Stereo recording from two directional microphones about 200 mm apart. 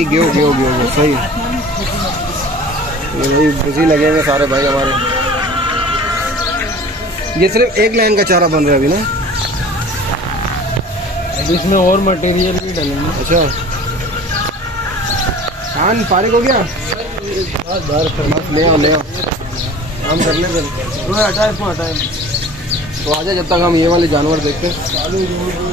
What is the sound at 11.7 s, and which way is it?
Speech, 40° left (ahead or behind).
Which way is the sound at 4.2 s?
15° right (ahead or behind).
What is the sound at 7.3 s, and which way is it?
Speech, 50° right (ahead or behind).